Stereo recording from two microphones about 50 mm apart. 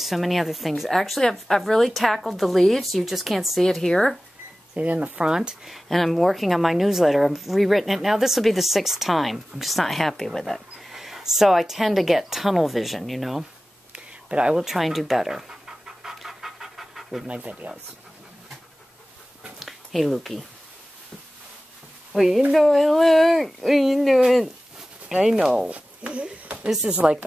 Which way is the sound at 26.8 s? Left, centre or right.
Right.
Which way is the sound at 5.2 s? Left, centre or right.
Centre.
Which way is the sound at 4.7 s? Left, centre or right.
Right.